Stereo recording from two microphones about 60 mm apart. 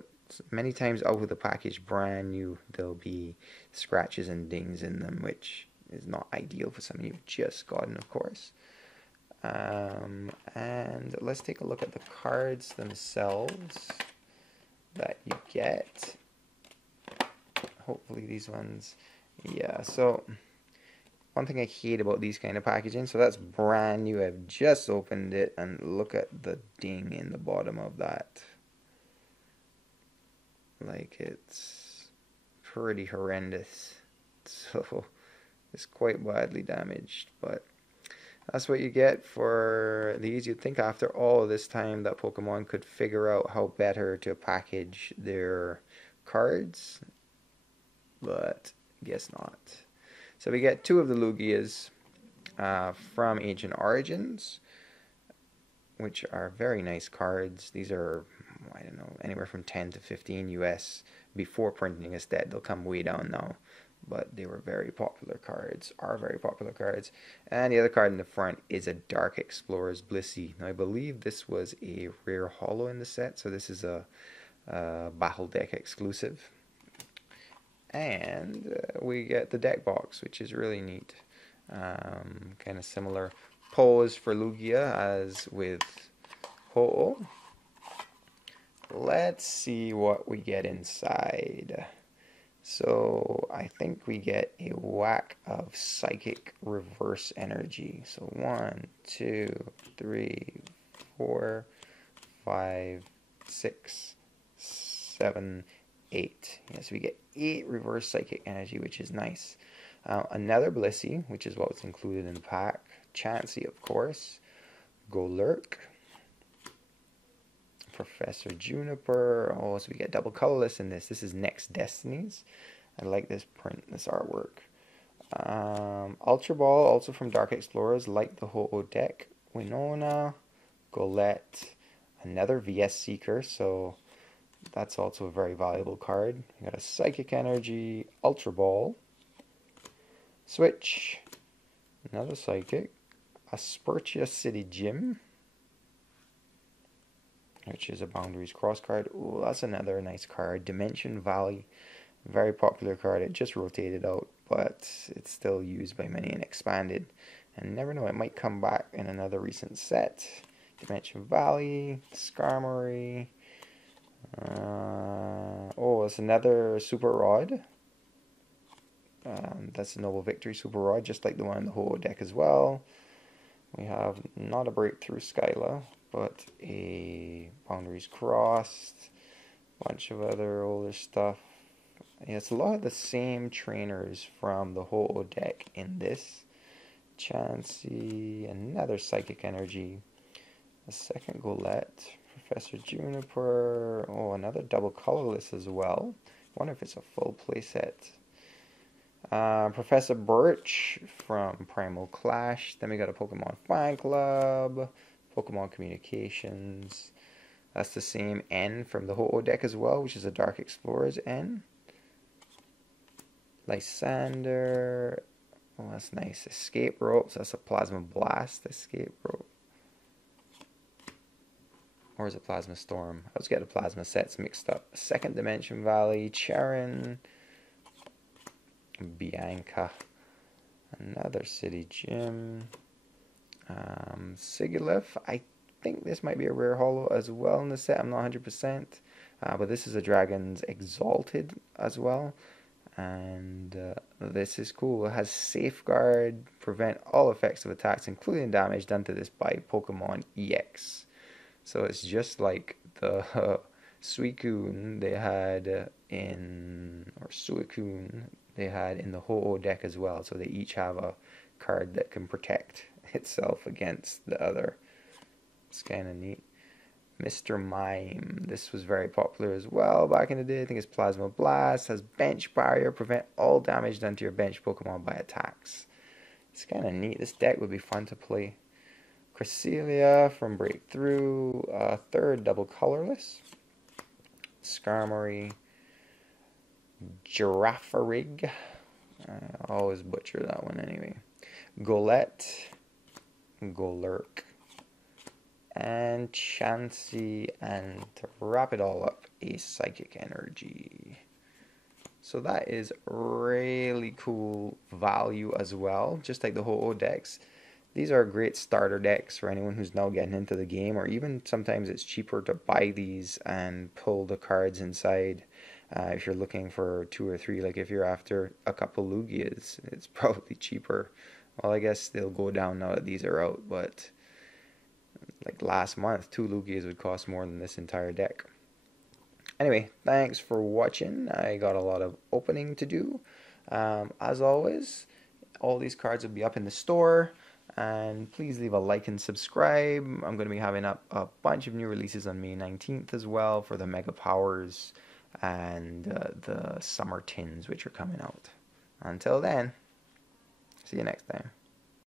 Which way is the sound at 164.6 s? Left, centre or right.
Centre.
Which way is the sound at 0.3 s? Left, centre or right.
Centre.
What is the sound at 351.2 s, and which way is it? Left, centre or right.
Speech, right.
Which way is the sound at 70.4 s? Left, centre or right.
Centre.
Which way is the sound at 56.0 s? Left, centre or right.
Centre.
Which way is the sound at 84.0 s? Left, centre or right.
Centre.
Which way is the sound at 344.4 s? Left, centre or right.
Right.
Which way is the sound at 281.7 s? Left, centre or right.
Centre.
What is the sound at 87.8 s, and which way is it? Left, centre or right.
Biting, centre.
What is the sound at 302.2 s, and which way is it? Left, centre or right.
Speech, centre.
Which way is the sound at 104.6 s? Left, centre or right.
Centre.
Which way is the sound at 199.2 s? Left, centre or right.
Centre.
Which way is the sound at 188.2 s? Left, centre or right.
Centre.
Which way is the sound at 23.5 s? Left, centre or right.
Centre.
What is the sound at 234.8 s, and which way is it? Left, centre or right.
Speech, centre.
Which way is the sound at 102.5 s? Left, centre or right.
Centre.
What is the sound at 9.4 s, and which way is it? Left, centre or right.
Speech, centre.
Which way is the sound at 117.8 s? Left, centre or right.
Centre.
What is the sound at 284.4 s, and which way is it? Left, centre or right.
Speech, centre.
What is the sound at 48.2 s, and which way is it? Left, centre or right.
Speech, centre.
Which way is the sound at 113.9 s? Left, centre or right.
Centre.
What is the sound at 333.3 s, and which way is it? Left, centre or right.
Speech, centre.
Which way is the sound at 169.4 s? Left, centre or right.
Centre.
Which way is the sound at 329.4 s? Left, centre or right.
Centre.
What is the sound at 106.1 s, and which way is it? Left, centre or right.
Speech, centre.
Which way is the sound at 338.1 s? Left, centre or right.
Centre.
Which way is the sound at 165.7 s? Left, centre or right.
Centre.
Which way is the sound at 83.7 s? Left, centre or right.
Centre.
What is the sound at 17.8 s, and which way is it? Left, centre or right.
Speech, centre.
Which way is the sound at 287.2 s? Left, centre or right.
Centre.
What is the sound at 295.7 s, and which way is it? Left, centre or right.
Speech, centre.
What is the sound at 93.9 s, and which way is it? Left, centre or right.
Speech, centre.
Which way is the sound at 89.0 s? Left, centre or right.
Centre.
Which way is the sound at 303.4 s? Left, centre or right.
Centre.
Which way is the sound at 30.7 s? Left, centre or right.
Centre.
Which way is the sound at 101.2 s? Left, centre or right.
Centre.